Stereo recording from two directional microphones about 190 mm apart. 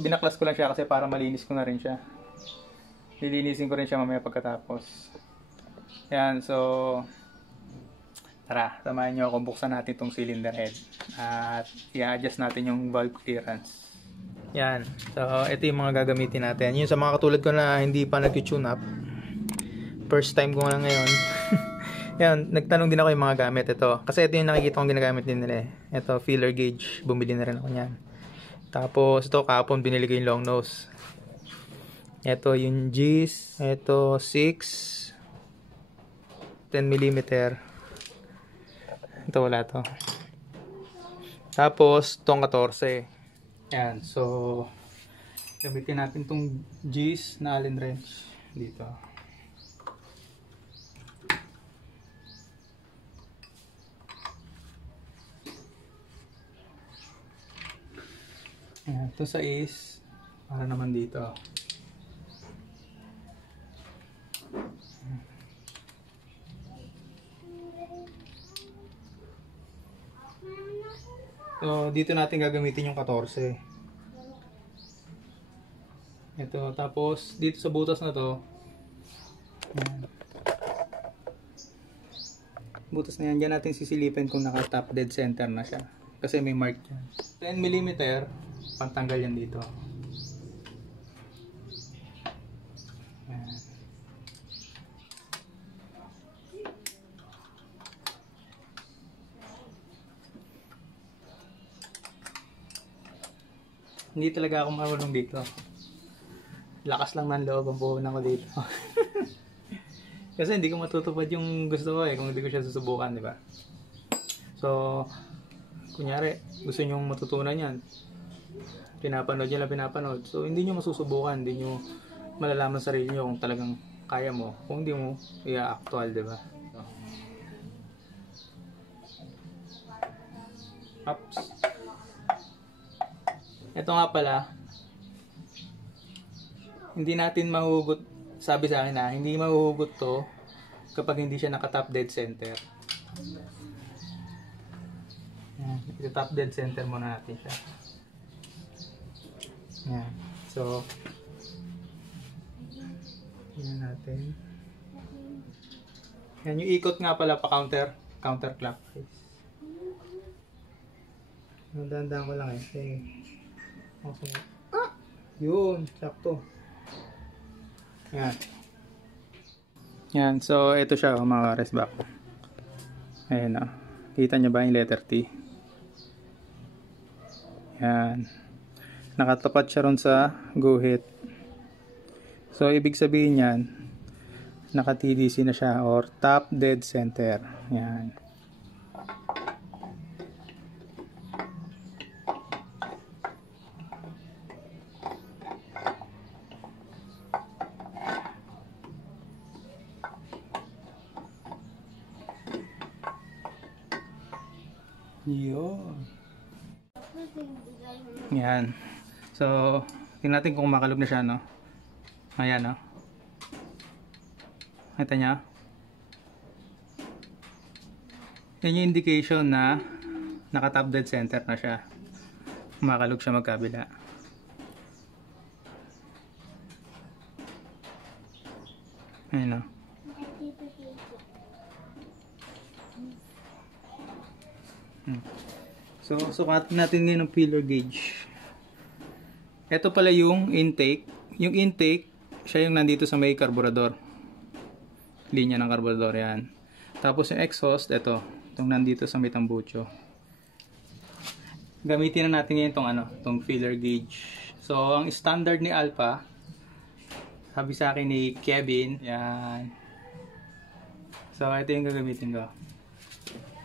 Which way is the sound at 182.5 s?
15° right (ahead or behind).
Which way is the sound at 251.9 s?
35° right (ahead or behind).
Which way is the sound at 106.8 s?
25° right (ahead or behind).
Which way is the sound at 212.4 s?
65° right (ahead or behind).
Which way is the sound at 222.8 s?
65° right (ahead or behind).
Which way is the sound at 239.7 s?
55° right (ahead or behind).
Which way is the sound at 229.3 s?
65° right (ahead or behind).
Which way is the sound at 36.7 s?
5° left (ahead or behind).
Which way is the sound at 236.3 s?
55° right (ahead or behind).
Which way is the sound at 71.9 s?
30° right (ahead or behind).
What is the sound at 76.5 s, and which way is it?
Speech, 25° right (ahead or behind).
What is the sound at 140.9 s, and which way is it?
A man's voice, 25° right (ahead or behind).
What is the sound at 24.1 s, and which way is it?
A man's voice, 10° left (ahead or behind).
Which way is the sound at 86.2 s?
45° right (ahead or behind).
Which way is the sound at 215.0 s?
60° right (ahead or behind).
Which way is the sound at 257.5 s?
35° right (ahead or behind).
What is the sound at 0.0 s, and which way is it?
Speech, 15° right (ahead or behind).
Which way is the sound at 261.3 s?
35° right (ahead or behind).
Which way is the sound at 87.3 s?
25° right (ahead or behind).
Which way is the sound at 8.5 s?
10° right (ahead or behind).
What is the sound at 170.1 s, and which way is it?
Speech, 25° right (ahead or behind).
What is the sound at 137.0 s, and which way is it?
A man's voice, 25° right (ahead or behind).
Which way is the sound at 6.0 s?
5° right (ahead or behind).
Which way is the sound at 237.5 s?
35° right (ahead or behind).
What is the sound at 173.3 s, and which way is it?
Speech, 15° right (ahead or behind).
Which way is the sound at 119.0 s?
20° right (ahead or behind).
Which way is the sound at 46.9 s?
25° right (ahead or behind).